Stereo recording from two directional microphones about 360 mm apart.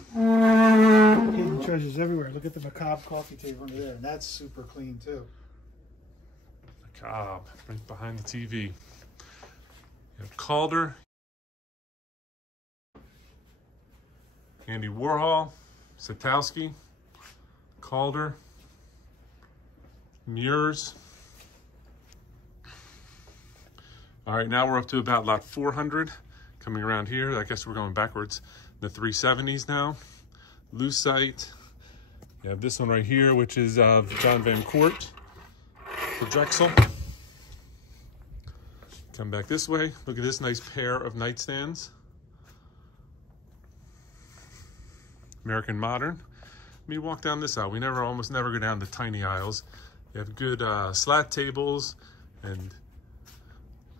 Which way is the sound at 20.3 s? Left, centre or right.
Centre.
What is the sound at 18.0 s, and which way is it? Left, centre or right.
Speech, centre.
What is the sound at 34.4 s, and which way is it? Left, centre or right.
Speech, left.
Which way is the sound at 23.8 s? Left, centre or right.
Centre.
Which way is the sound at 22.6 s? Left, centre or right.
Centre.